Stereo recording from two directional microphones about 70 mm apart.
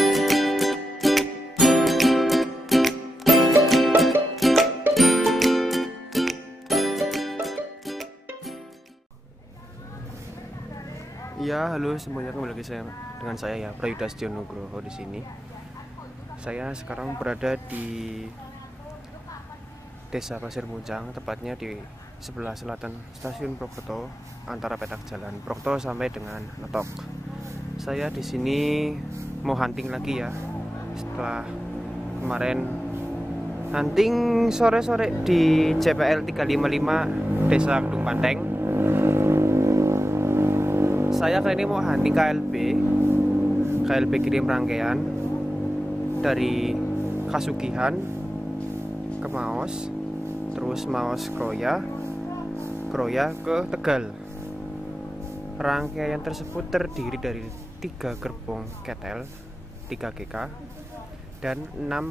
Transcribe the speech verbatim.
Ya, halo semuanya, kembali lagi saya dengan saya ya, Prayudha Setyo Nugroho di sini. Saya sekarang berada di Desa Pasir Muncang, tepatnya di sebelah selatan Stasiun Prokerto, antara petak jalan Prokerto sampai dengan Letok. Saya di sini mau hunting lagi ya, setelah kemarin hunting sore-sore di C P L tiga lima lima Desa Kedung Panteng. Saya kali ini mau hunting K L B K L B kirim rangkaian dari Kasugihan ke Maos, terus Maos Kroya, Kroya ke Tegal. Rangkaian tersebut terdiri dari tiga gerbong ketel tiga G K dan enam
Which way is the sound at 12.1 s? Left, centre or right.
Left.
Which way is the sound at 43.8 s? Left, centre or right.
Centre.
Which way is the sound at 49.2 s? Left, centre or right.
Centre.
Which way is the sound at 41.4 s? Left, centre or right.
Centre.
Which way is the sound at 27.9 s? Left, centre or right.
Centre.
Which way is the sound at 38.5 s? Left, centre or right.
Right.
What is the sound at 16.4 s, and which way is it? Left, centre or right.
Speech, centre.